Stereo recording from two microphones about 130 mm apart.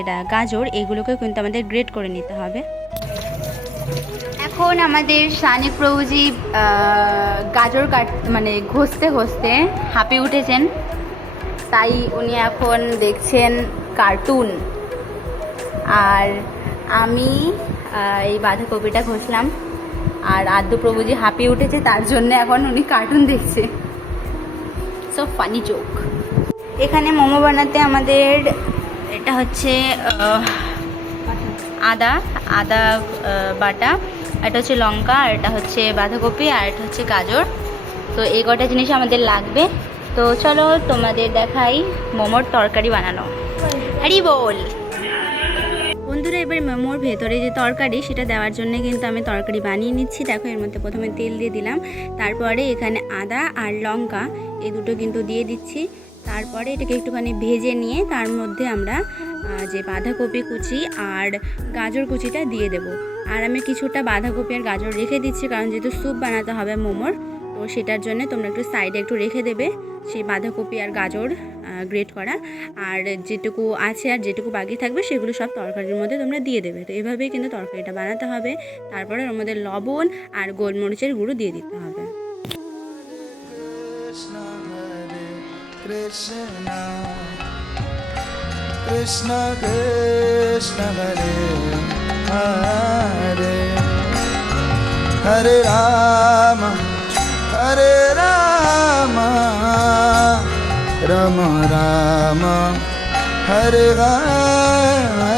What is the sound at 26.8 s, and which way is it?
A woman's voice, 10° right (ahead or behind).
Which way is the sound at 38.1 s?
30° right (ahead or behind).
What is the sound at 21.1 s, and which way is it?
A woman's voice, 5° left (ahead or behind).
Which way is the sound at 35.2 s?
10° right (ahead or behind).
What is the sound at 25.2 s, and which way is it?
Speech, centre (ahead or behind).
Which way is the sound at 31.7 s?
Centre (ahead or behind).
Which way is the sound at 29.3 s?
Centre (ahead or behind).